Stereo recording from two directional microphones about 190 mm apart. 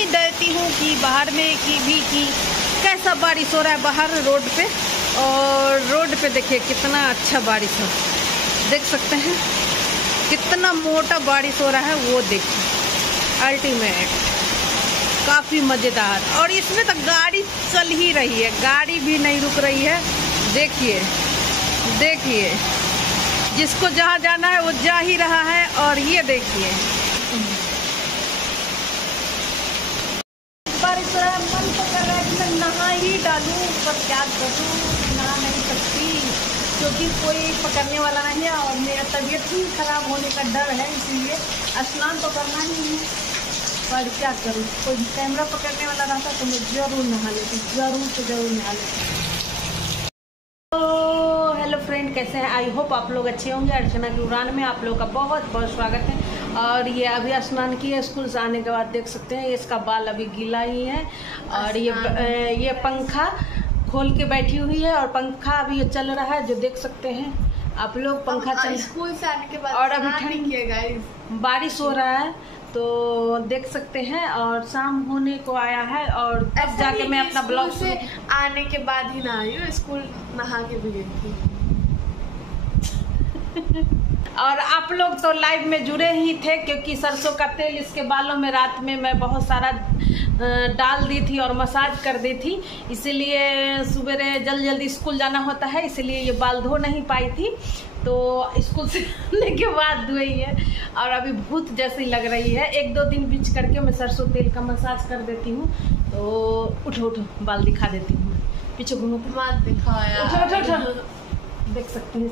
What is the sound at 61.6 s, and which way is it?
A woman's voice, 5° left (ahead or behind).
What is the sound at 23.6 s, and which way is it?
Speech, centre (ahead or behind).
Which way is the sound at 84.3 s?
Centre (ahead or behind).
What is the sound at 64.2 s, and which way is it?
A woman's voice, 5° left (ahead or behind).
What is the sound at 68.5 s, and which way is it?
A woman's voice, 20° right (ahead or behind).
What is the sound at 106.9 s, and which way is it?
Speech, 5° left (ahead or behind).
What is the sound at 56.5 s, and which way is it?
A woman's voice, 5° left (ahead or behind).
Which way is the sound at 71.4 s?
Centre (ahead or behind).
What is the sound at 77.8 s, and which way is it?
A woman's voice, 20° right (ahead or behind).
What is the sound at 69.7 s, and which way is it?
A man's voice, centre (ahead or behind).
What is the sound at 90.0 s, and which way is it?
A man's voice, centre (ahead or behind).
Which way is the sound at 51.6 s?
5° left (ahead or behind).